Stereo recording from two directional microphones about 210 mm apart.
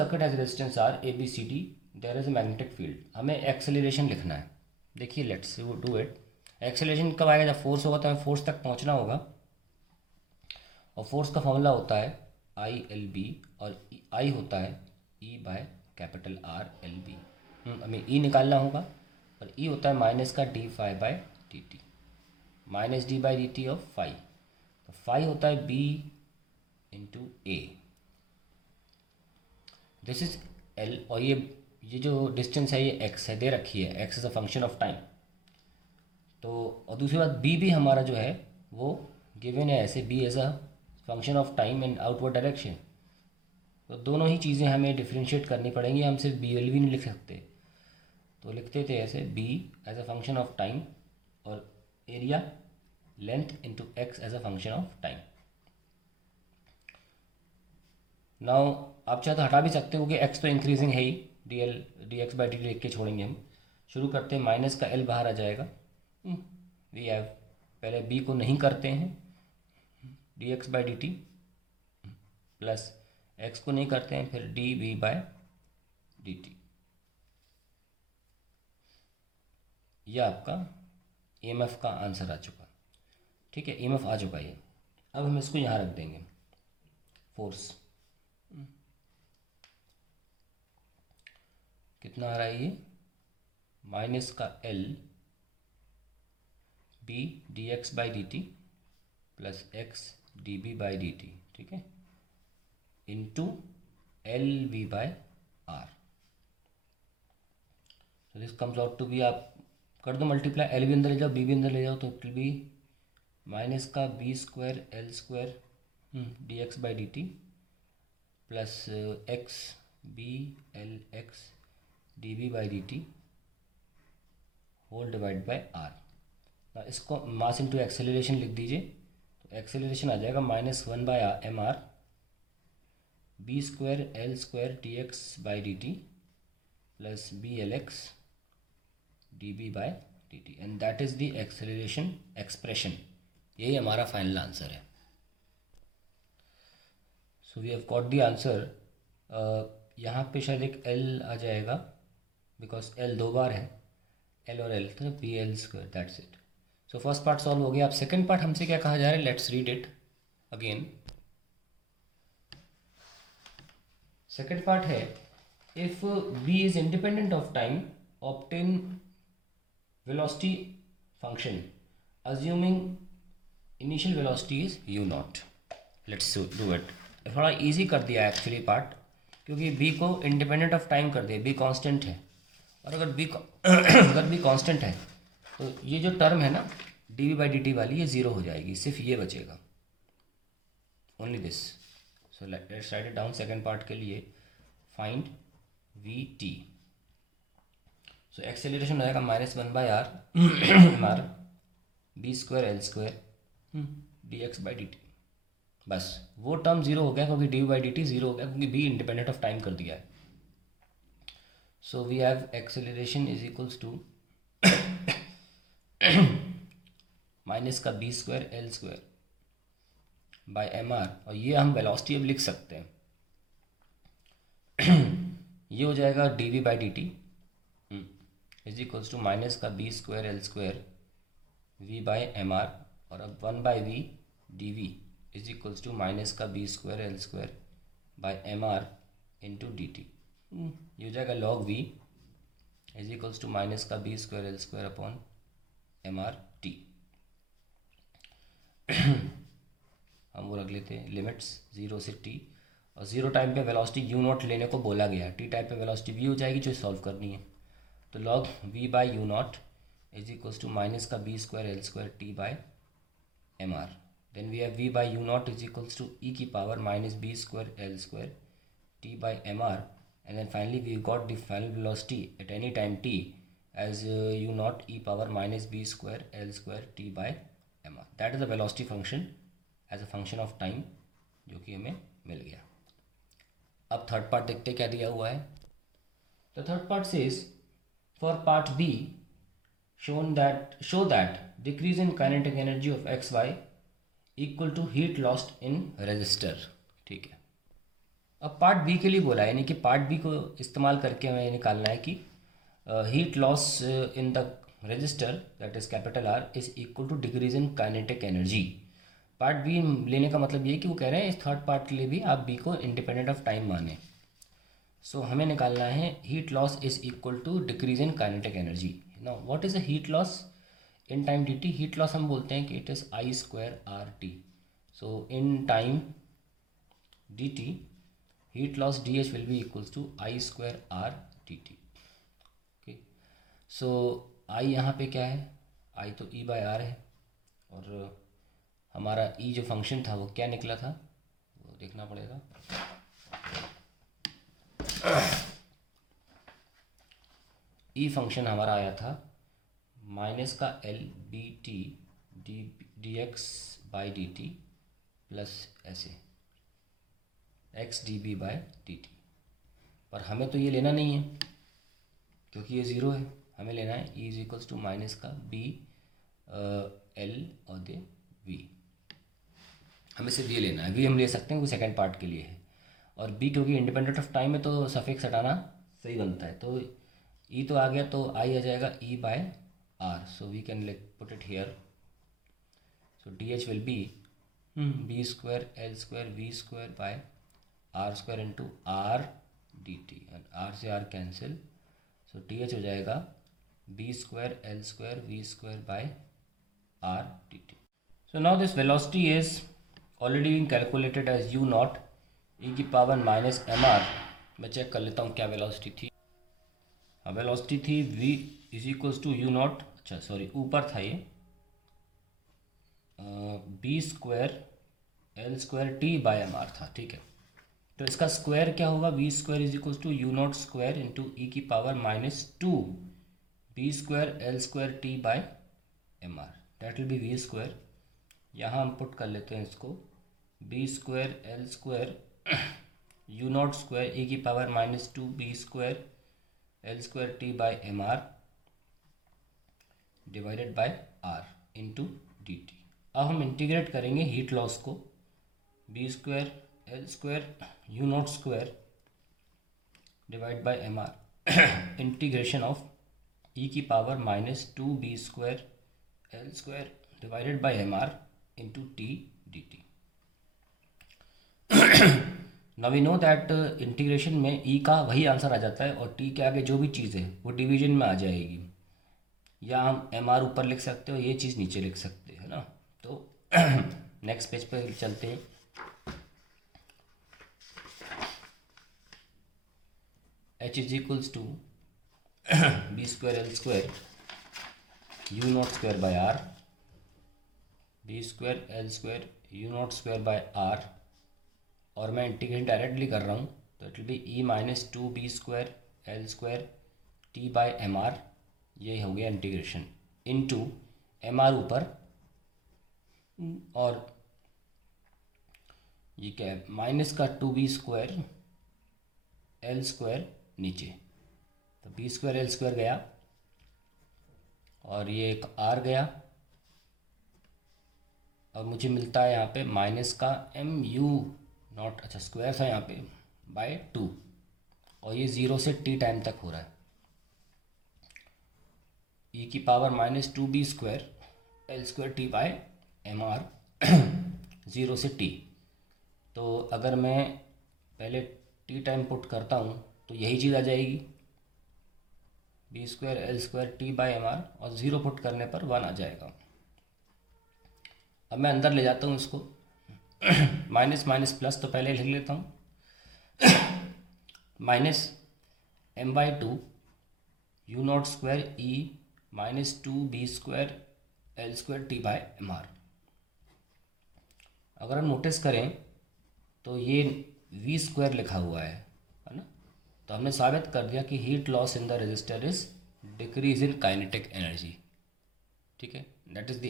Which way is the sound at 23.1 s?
35° right (ahead or behind).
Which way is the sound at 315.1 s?
40° right (ahead or behind).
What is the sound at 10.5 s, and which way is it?
Speech, 30° right (ahead or behind).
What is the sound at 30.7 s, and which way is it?
Speech, 35° right (ahead or behind).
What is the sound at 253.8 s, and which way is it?
Speech, 40° right (ahead or behind).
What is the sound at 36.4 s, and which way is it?
Speech, 35° right (ahead or behind).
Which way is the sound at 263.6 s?
40° right (ahead or behind).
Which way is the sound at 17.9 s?
35° right (ahead or behind).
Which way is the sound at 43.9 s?
40° right (ahead or behind).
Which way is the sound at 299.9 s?
40° right (ahead or behind).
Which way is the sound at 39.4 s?
35° right (ahead or behind).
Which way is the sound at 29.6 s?
35° right (ahead or behind).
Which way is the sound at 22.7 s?
35° right (ahead or behind).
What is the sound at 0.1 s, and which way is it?
Speech, 30° right (ahead or behind).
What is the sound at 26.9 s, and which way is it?
Speech, 35° right (ahead or behind).